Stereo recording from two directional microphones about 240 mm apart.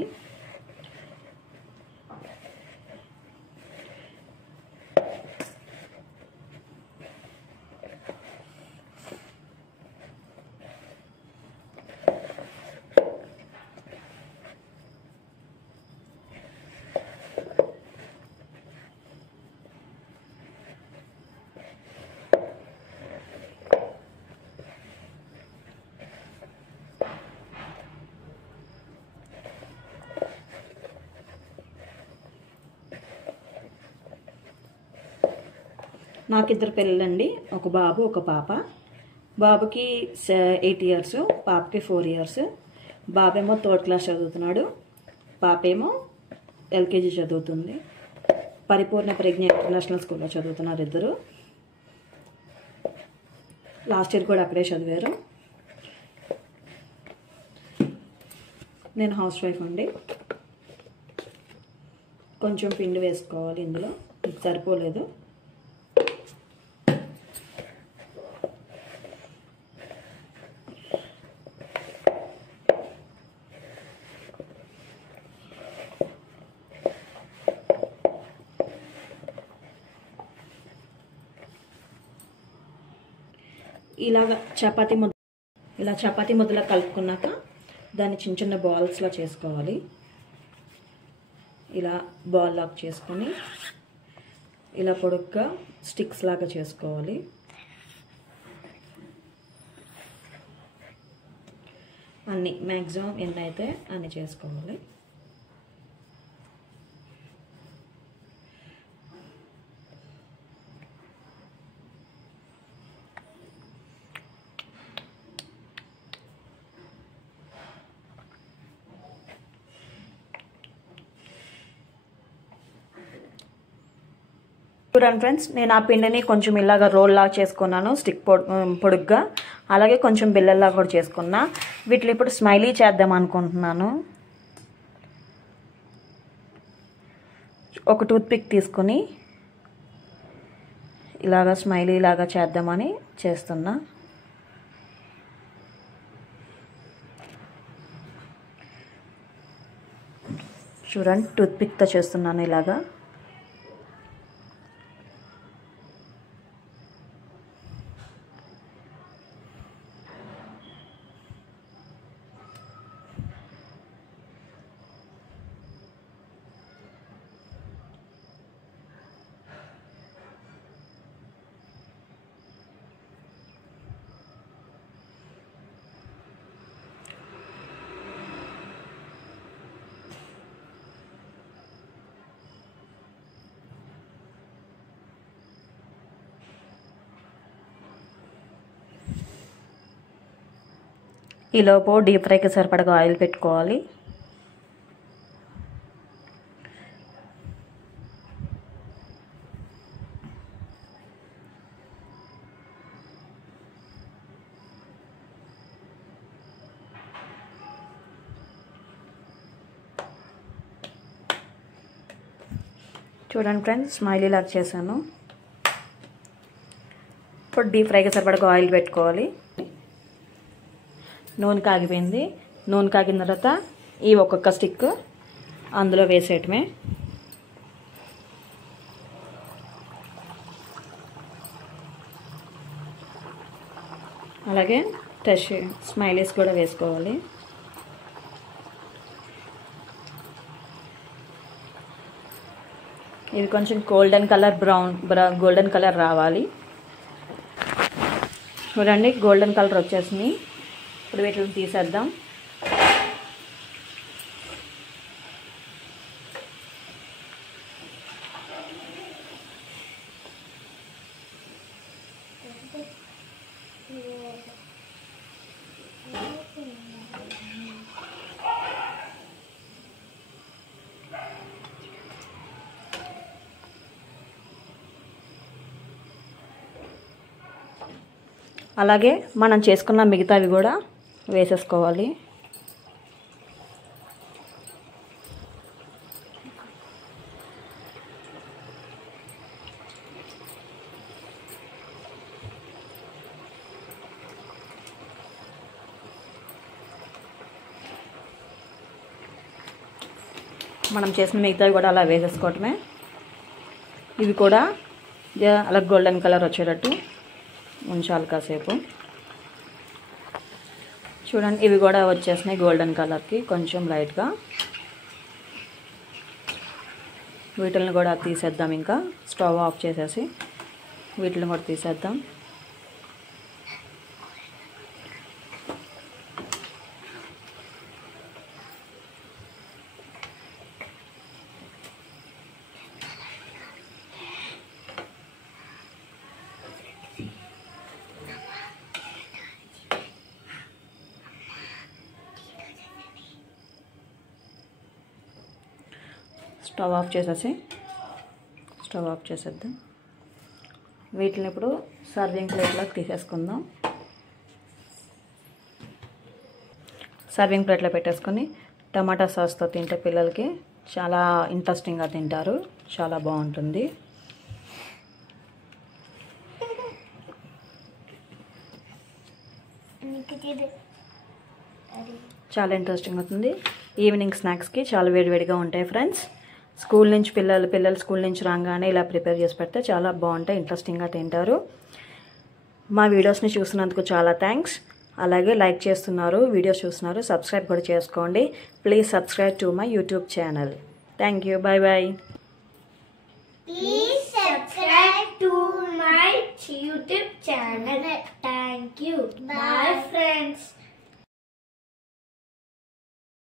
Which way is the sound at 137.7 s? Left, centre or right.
Centre.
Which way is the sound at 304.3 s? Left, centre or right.
Centre.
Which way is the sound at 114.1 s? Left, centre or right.
Centre.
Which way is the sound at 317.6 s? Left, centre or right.
Centre.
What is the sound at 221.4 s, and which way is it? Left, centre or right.
A woman's voice, centre.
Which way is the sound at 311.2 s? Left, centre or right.
Centre.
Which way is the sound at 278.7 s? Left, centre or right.
Centre.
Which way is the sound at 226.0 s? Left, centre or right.
Left.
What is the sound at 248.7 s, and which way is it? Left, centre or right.
Speech, centre.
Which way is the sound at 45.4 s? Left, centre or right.
Right.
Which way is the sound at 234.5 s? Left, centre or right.
Left.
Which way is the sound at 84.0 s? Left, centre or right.
Right.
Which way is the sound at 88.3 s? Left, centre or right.
Right.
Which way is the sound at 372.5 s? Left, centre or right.
Centre.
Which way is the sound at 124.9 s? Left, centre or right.
Centre.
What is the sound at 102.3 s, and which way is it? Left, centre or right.
A woman's voice, right.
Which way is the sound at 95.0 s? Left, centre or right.
Right.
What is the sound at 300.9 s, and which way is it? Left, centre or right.
Speech, centre.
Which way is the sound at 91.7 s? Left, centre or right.
Right.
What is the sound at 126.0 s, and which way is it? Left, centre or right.
Speech, centre.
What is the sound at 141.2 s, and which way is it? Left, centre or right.
Speech, centre.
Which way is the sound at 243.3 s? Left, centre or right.
Centre.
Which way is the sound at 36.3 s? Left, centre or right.
Right.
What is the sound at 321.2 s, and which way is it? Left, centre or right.
A woman's voice, centre.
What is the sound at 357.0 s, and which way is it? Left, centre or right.
Speech, centre.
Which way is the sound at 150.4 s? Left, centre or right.
Centre.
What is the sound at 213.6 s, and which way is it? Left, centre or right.
A woman's voice, centre.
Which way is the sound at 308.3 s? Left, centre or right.
Centre.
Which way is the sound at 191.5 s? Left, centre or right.
Centre.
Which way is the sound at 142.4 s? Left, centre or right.
Centre.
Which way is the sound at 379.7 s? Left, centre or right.
Centre.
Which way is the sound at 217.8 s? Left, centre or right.
Centre.